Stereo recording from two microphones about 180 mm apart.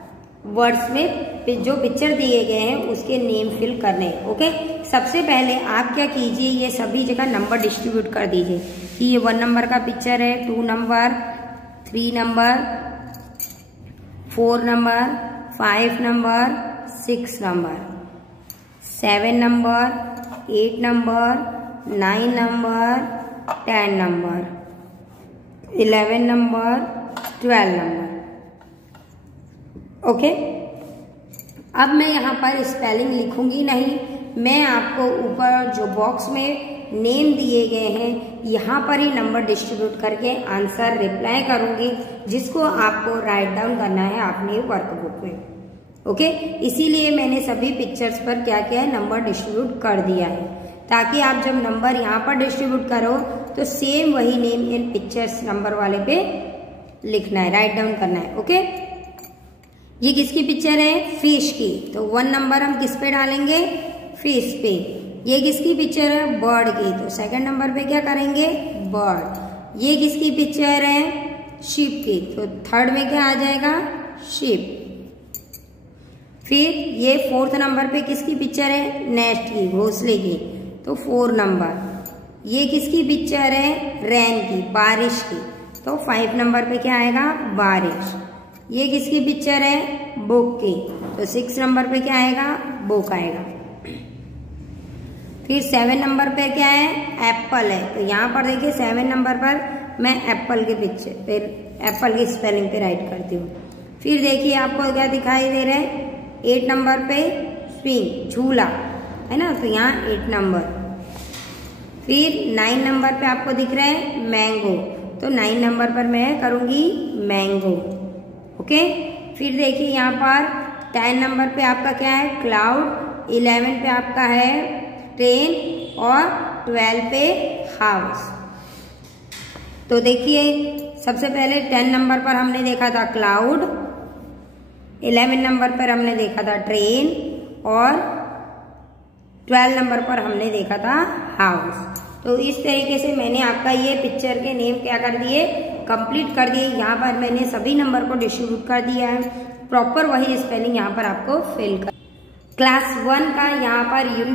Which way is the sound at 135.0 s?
10° left (ahead or behind).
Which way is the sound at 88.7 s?
15° left (ahead or behind).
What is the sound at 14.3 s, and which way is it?
A woman's voice, 10° left (ahead or behind).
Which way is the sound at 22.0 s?
15° left (ahead or behind).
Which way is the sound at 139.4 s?
15° left (ahead or behind).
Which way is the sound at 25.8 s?
10° left (ahead or behind).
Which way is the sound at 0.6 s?
10° left (ahead or behind).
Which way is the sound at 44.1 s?
10° left (ahead or behind).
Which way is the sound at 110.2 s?
15° left (ahead or behind).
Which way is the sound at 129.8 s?
15° left (ahead or behind).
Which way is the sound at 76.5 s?
15° left (ahead or behind).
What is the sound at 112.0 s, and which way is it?
A woman's voice, 15° left (ahead or behind).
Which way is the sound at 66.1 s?
15° left (ahead or behind).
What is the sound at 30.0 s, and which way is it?
A woman's voice, 10° left (ahead or behind).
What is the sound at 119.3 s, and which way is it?
A woman's voice, 10° left (ahead or behind).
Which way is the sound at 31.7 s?
15° left (ahead or behind).